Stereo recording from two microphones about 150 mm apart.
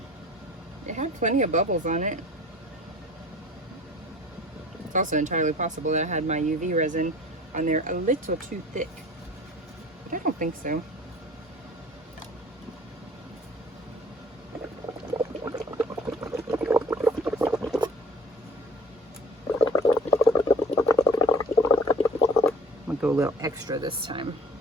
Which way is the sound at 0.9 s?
55° right (ahead or behind).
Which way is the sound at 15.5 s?
20° right (ahead or behind).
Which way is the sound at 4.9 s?
60° right (ahead or behind).